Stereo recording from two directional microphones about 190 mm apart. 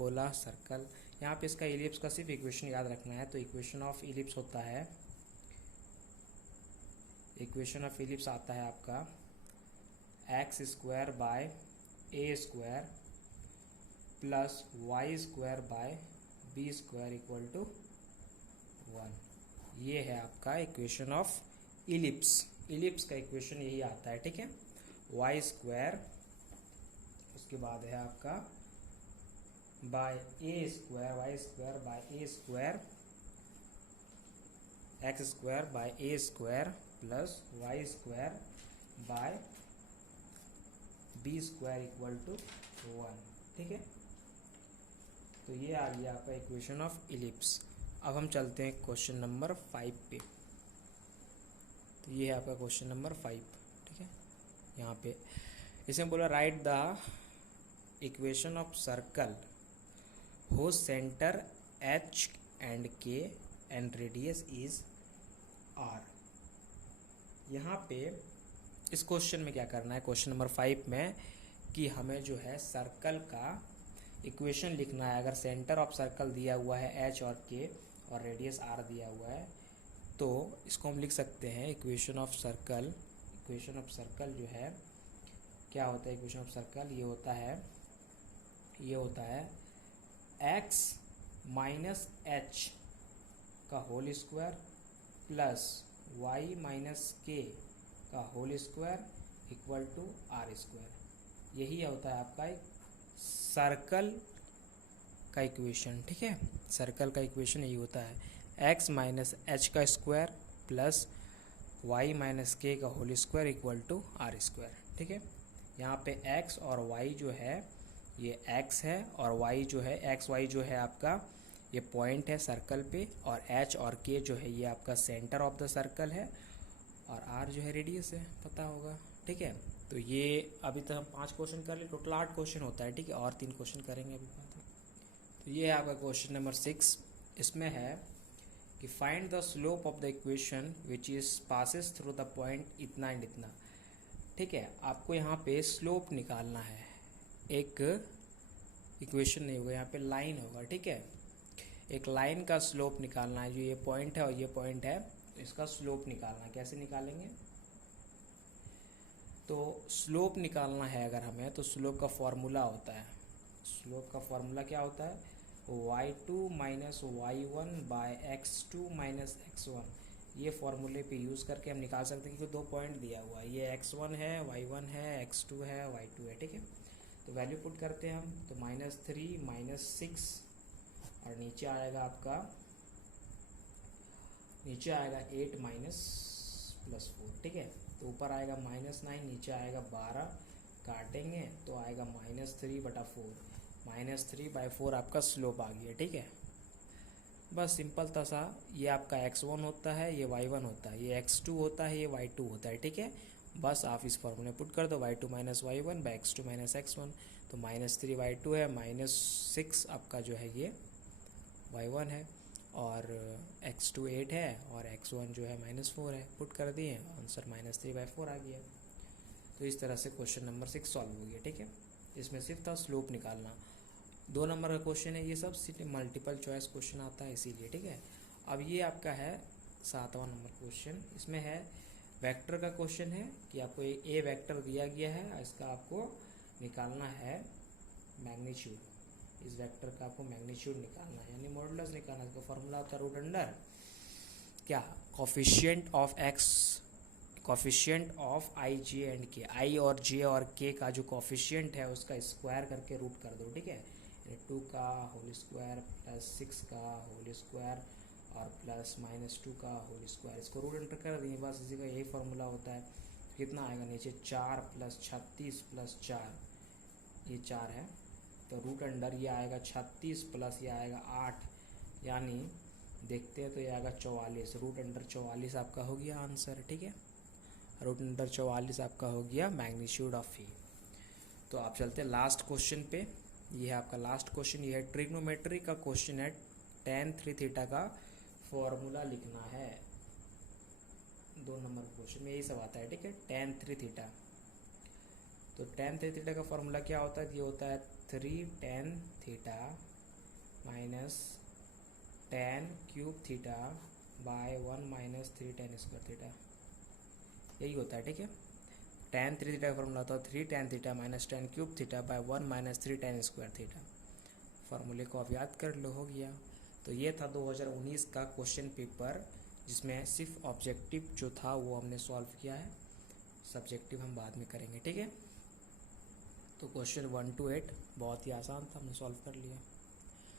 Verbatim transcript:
गोला, सर्कल। यहाँ पे इसका इलिप्स का सिर्फ इक्वेशन याद रखना है। तो इक्वेशन ऑफ इलिप्स होता है, इक्वेशन ऑफ इलिप्स आता है आपका x square by A square plus Y square by B square equal to one. ये है आपका इक्वेशन ऑफ इलिप्स। इलिप्स का इक्वेशन यही आता है, ठीक है। वाई स्क्वायर, उसके बाद है आपका bye A square, Y square by A square, x square by A square plus Y square by B square equal to one, ठीक है। तो ये आ गया आपका इक्वेशन ऑफ इलिप्स। अब हम चलते हैं क्वेश्चन नंबर फाइव पे। तो ये है आपका क्वेश्चन नंबर फाइव, ठीक है। यहाँ पे इसमें बोला right the equation of circle whose center H and K and radius is R। यहाँ पे इस क्वेश्चन में क्या करना है, क्वेश्चन नंबर फाइव में, कि हमें जो है सर्कल का इक्वेशन लिखना है। अगर सेंटर ऑफ सर्कल दिया हुआ है H और K और रेडियस R दिया हुआ है, तो इसको हम लिख सकते हैं equation of circle. Equation of circle जो है क्या होता है, इक्वेशन ऑफ सर्कल ये होता है ये होता है x माइनस एच का whole square plus y minus के का whole square equal to are square. यही होता है आपका एक सर्कल का इक्वेशन, ठीक है। सर्कल का इक्वेशन यही होता है x माइनस एच का स्क्वायर प्लस y माइनस के का whole square equal to are square, ठीक है। यहाँ पे x और y जो है ये x है और y जो है x y जो है आपका ये पॉइंट है सर्कल पे, और h और k जो है ये आपका सेंटर ऑफ द सर्कल है, और r जो है रेडियस है, पता होगा, ठीक है। तो ये अभी तक हम पांच क्वेश्चन कर लिए, टोटल आठ क्वेश्चन होता है, ठीक है। और तीन क्वेश्चन करेंगे अभी बात। तो ये है आपका क्वेश्चन नंबर सिक्स। इसमें है कि find the slope of the equation which is passes through the point इतना एंड इतना, ठीक है। आपको यहाँ पे स्लोप निकालना है। एक इक्वेशन नहीं होगा, यहाँ पे लाइन होगा, ठीक है। एक लाइन का स्लोप निकालना है। जो ये पॉइंट है और ये पॉइंट है, इसका स्लोप निकालना है। कैसे निकालेंगे, तो स्लोप निकालना है अगर हमें, तो स्लोप का फॉर्मूला होता है, स्लोप का फॉर्मूला क्या होता है, Y to minus Y one by x to minus x one. ये फॉर्मूले पे यूज़ करके हम निकाल सकते हैं कि दो पॉइंट दिया हुआ है, ये एक्स वन है, वाई वन है, एक्स टू है, वाई टू है, ठीक है। तो वैल्यू पुट करते हैं हम, तो माइनस थ्री माइनस सिक्स और नीचे आएगा आपका नीचे आएगा एट माइनस प्लस फोर, ठीक है। तो ऊपर आएगा माइनस नाइन, नीचे आएगा बारह, काटेंगे तो आएगा माइनस थ्री बटा four, minus three by four आपका स्लोप आ गया, ठीक है। बस सिंपल था सा, ये आपका एक्स वन होता है, ये वाई वन होता है, ये एक्स टू होता है, ये वाई टू होता है, ठीक है। बस आप इस फॉर्मूले पुट कर दो, Y to minus Y one by x to minus x one, तो माइनस थ्री वाई टू है, माइनस सिक्स आपका जो है ये वाई वन है, और एक्स टू एट है, और एक्स वन जो है माइनस फोर है। पुट कर दिए, answer minus three by four आ गया। तो इस तरह से क्वेश्चन नंबर सिक्स सॉल्व हो गया, ठीक है। इसमें सिर्फ था स्लोप निकालना। दो नंबर का क्वेश्चन है, ये सब मल्टीपल चॉइस क्वेश्चन आता है इसीलिए, ठीक है। अब ये आपका है सातवां नंबर क्वेश्चन। इसमें है वेक्टर का क्वेश्चन है कि आपको ए वेक्टर दिया गया है, इसका आपको निकालना है मैग्नीट्यूड। इस वेक्टर का आपको मैग्नीट्यूड निकालना है, यानी मॉडुलस निकालना है। इसका फॉर्मूला होता है रूट अंडर क्या, coefficient of x, coefficient of I J and के, आई और जे और के का जो कोफिशिएंट है उसका स्क्वायर करके रूट कर दो, ठीक है। टू का होल स्क्वायर प्लस सिक्स का होल स्क्वायर और प्लस माइनस टू का होल स्क्वायर, इसको रूट अंडर कर दिए। बस इसी का यही फॉर्मूला होता है। कितना आएगा नीचे, चार प्लस छत्तीस प्लस चार, ये चार है, तो रूट अंडर ये आएगा छत्तीस प्लस ये आएगा आठ, यानी देखते हैं तो ये आएगा चौवालीस। रूट अंडर चौवालीस आपका हो गया आंसर, ठीक है। रूट अंडर चौवालीस आपका हो गया मैग्नीट्यूड ऑफ ए। तो आप चलते हैं लास्ट क्वेश्चन पे। ये है आपका लास्ट क्वेश्चन, ये है ट्रिग्नोमेट्री का क्वेश्चन है। टेन थ्री थीटा का फॉर्मूला लिखना है। दो नंबर क्वेश्चन में यही सब आता है, ठीक है। टेन थ्री थीटा, तो टेन थ्री थीटा का फॉर्मूला क्या होता है, ये होता है three tan theta minus ten cube theta by one minus three ten square theta, यही होता है, ठीक है। टेन थ्री थीटा का फॉर्मूला होता है three tan theta minus ten cube theta by one minus three ten square theta. फॉर्मूले को आप याद कर लो, हो गया। तो ये था दो हज़ार उन्नीस का क्वेश्चन पेपर, जिसमें सिर्फ ऑब्जेक्टिव जो था वो हमने सॉल्व किया है, सब्जेक्टिव हम बाद में करेंगे, ठीक है। तो क्वेश्चन वन टू एट बहुत ही आसान था, हमने सॉल्व कर लिया।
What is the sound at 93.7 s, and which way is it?
Speech, 50° right (ahead or behind).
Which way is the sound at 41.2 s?
55° right (ahead or behind).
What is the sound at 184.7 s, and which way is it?
Speech, 50° right (ahead or behind).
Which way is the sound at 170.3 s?
55° right (ahead or behind).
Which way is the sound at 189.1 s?
50° right (ahead or behind).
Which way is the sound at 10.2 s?
55° right (ahead or behind).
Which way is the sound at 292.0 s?
55° right (ahead or behind).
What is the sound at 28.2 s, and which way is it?
A man's voice, 55° right (ahead or behind).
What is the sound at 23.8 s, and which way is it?
Speech, 55° right (ahead or behind).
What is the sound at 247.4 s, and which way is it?
Speech, 55° right (ahead or behind).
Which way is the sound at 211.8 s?
50° right (ahead or behind).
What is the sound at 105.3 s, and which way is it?
Speech, 55° right (ahead or behind).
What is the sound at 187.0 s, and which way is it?
Speech, 55° right (ahead or behind).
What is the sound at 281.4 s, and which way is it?
Speech, 55° right (ahead or behind).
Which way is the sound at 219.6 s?
55° right (ahead or behind).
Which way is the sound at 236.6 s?
55° right (ahead or behind).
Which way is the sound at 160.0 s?
55° right (ahead or behind).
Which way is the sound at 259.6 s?
55° right (ahead or behind).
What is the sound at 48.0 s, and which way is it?
Speech, 55° right (ahead or behind).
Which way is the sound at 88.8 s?
50° right (ahead or behind).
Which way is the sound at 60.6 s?
50° right (ahead or behind).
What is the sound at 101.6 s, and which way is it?
Speech, 55° right (ahead or behind).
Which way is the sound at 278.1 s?
35° right (ahead or behind).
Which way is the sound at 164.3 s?
55° right (ahead or behind).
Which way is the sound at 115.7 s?
55° right (ahead or behind).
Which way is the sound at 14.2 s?
55° right (ahead or behind).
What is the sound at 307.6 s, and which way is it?
A man's voice, 55° right (ahead or behind).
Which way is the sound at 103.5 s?
55° right (ahead or behind).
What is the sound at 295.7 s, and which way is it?
A man's voice, 55° right (ahead or behind).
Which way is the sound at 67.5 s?
55° right (ahead or behind).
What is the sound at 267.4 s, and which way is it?
Speech, 55° right (ahead or behind).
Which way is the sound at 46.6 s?
55° right (ahead or behind).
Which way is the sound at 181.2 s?
50° right (ahead or behind).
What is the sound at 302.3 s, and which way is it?
A man's voice, 55° right (ahead or behind).